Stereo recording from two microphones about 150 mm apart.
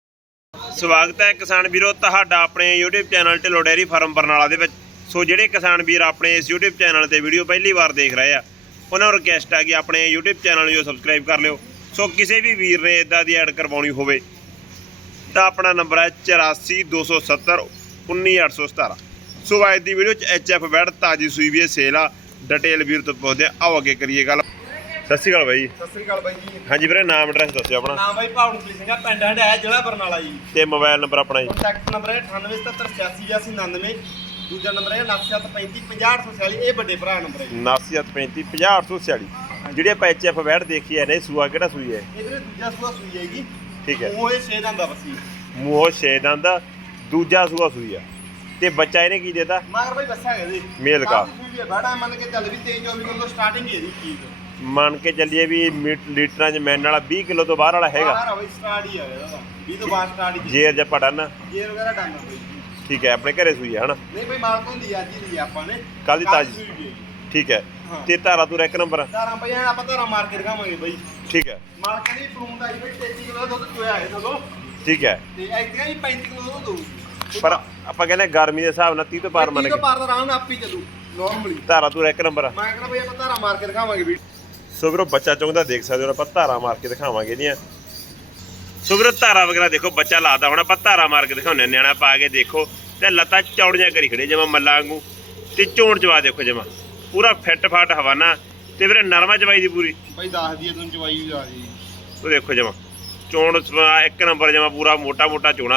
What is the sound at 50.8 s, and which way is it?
Speech, 10° left (ahead or behind).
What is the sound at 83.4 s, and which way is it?
A man's voice, 10° right (ahead or behind).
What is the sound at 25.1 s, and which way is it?
A man's voice, 10° left (ahead or behind).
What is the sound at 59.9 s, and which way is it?
A man's voice, 20° left (ahead or behind).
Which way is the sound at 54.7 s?
10° left (ahead or behind).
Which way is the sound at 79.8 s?
30° left (ahead or behind).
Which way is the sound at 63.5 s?
10° left (ahead or behind).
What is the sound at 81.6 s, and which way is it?
Speech, 10° left (ahead or behind).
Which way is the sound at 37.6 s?
5° left (ahead or behind).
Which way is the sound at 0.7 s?
Centre (ahead or behind).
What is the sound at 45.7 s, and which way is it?
Speech, 10° left (ahead or behind).